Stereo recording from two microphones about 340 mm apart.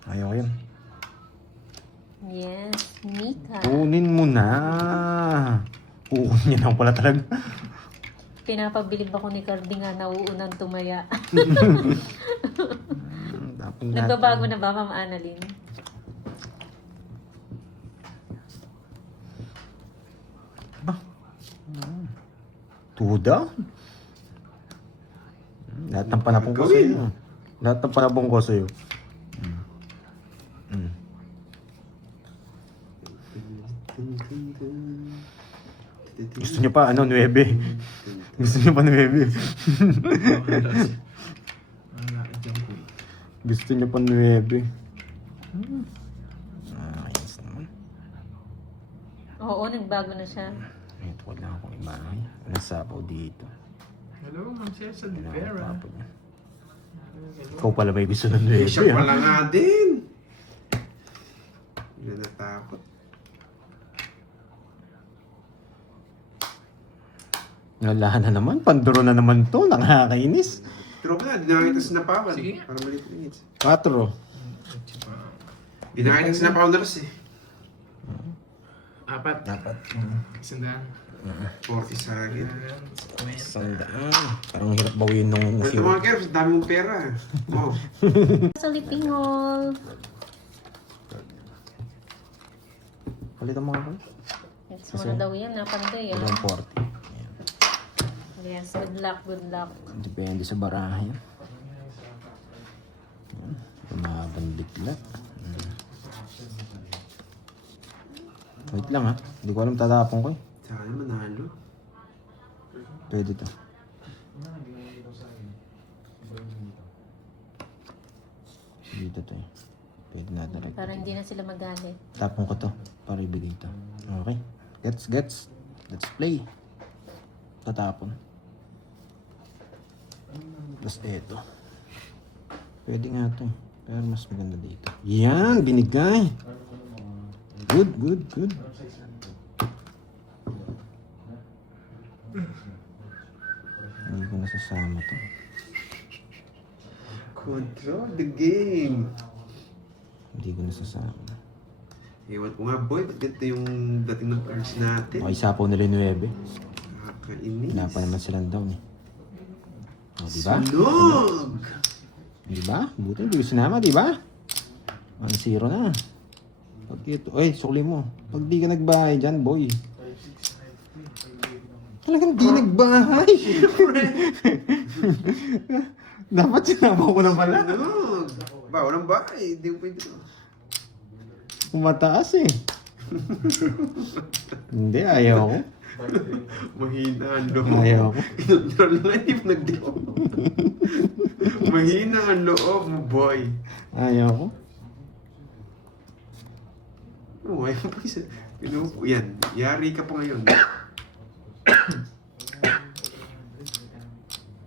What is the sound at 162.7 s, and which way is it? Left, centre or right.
Speech, centre.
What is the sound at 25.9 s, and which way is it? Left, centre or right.
Speech, centre.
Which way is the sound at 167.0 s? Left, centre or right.
Centre.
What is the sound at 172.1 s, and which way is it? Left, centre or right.
Speech, centre.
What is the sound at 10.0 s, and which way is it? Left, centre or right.
Speech, centre.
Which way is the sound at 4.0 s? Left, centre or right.
Centre.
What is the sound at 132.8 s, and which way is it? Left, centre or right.
Speech, centre.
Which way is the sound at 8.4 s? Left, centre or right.
Centre.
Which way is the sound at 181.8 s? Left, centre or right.
Centre.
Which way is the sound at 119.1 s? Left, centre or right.
Centre.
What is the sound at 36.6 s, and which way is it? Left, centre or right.
Speech, centre.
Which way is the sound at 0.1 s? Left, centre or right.
Centre.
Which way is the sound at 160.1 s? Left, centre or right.
Centre.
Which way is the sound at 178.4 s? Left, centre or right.
Right.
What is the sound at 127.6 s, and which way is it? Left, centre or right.
Speech, centre.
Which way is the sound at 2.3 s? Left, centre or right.
Centre.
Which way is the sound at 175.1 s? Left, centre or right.
Centre.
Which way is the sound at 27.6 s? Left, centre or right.
Centre.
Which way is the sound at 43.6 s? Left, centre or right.
Centre.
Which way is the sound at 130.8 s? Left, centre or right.
Centre.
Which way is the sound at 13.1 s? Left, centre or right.
Centre.